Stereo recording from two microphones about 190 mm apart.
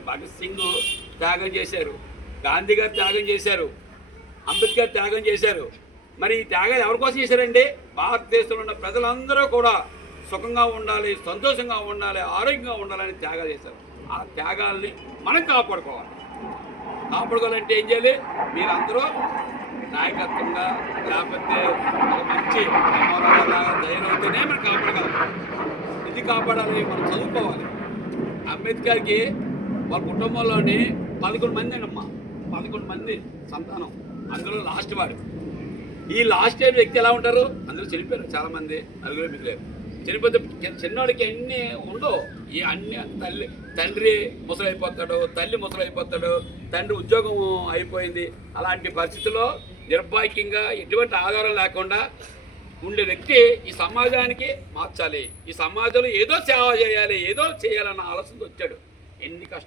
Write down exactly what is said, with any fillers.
భగత్ సింగ్ త్యాగం చేశారు, గాంధీ గారు త్యాగం చేశారు, అంబేద్కర్ త్యాగం చేశారు. మరి ఈ త్యాగాలు ఎవరి కోసం చేశారండి? భారతదేశంలో ఉన్న ప్రజలందరూ కూడా సుఖంగా ఉండాలి, సంతోషంగా ఉండాలి, ఆరోగ్యంగా ఉండాలని త్యాగాలు చేశారు. ఆ త్యాగాల్ని మనం కాపాడుకోవాలి. కాపాడుకోవాలంటే ఏం చేయాలి? మీరందరూ నాయకత్వంగా లేకపోతే ఒక మంచి ధైర్యంతోనే మనం కాపాడగలం. ఇది కాపాడాలి, మనం చదువుకోవాలి. అంబేద్కర్కి వాళ్ళ కుటుంబంలోని పదకొండు మంది అమ్మా, పదకొండు మంది సంతానం, అందులో లాస్ట్ వాడు. ఈ లాస్ట్ టైం వ్యక్తి ఎలా ఉంటారు? అందరూ చనిపోయారు, చాలామంది నలుగురు మిగిలేరు. చనిపోతే చిన్నవాడికి అన్నీ ఉండవు. ఈ అన్ని తల్లి తండ్రి ముసలైపోతాడు, తల్లి ముసలైపోతాడు, తండ్రి ఉద్యోగం అయిపోయింది. అలాంటి పరిస్థితుల్లో నిర్భాగ్యంగా ఎటువంటి ఆధారం లేకుండా ఉండే వ్యక్తి ఈ సమాజానికి మార్చాలి, ఈ సమాజంలో ఏదో సేవ చేయాలి, ఏదో చేయాలన్న ఆలోచనతో వచ్చాడు. ఎన్ని కష్టాలు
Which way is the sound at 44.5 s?
25° left (ahead or behind).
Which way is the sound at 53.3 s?
20° left (ahead or behind).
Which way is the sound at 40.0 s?
20° left (ahead or behind).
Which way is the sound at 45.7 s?
15° left (ahead or behind).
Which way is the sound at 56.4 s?
20° left (ahead or behind).